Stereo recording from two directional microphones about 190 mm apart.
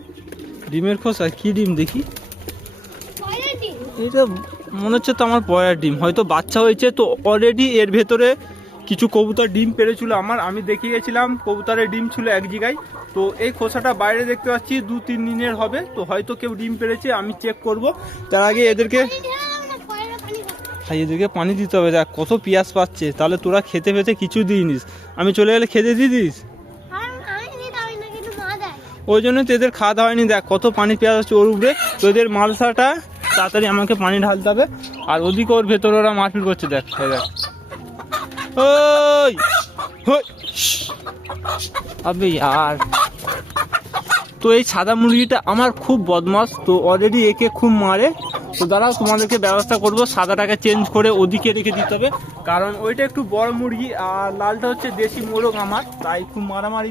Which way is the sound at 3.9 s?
20° left (ahead or behind).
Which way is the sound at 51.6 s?
45° left (ahead or behind).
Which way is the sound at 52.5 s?
10° left (ahead or behind).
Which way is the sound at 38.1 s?
Centre (ahead or behind).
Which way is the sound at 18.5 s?
5° left (ahead or behind).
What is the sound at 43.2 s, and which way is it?
Chicken, 20° left (ahead or behind).